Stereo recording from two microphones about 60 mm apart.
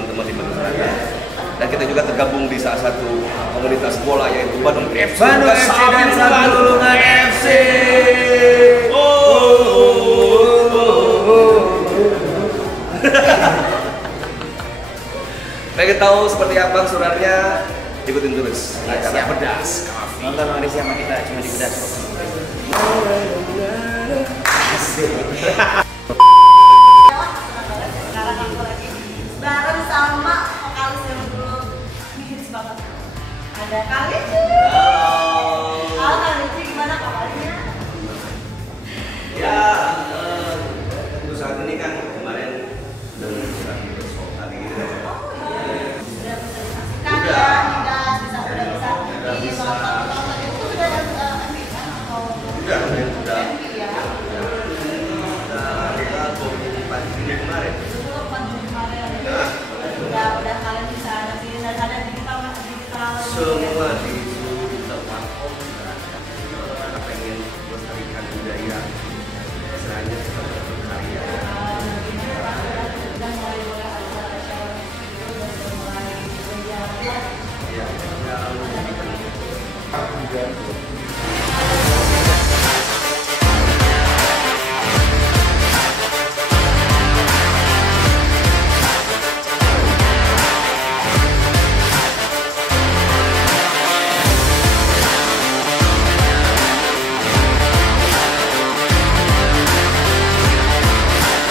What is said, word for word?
teman di masyarakat. Dan kita juga tergabung di salah satu komunitas bola yaitu Bandung F C. Bandung F C dan Satulungan F C. Oh, oh, oh, oh. Pengen tahu seperti apa suratnya? Ikutin terus. Ya, siap pedas. Nonton Malaysia sama kita cuma di pedas. Sekarang aku lagi bareng sama vokalis yang dulu hits banget. Ada Kalici. Halo. Halo Kalici, gimana kabarnya? Ya, uh, untuk saat ini kan kemarin dengan sudah besok tadi gitu. Oh iya. Sudah presentasikan ya, tidak bisa sudah bisa di nonton itu sudah ada M V kan atau? Sudah, sudah. Kemarin. Dulu kemarin. Nah, udah udah kalian bisa ada di dan ada digital digital. Semua di digital platform. Karena pengen melestarikan budaya. Istilahnya kita berkarya. Udah mulai boleh ada acara itu udah mulai berjalan. Ya, ya alhamdulillah.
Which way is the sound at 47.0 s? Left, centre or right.
Centre.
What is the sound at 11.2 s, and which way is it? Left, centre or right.
Music, centre.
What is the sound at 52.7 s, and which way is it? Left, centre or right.
Music, centre.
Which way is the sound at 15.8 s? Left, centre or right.
Centre.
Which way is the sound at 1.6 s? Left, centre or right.
Centre.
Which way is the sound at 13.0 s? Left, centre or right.
Centre.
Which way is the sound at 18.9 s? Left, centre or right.
Centre.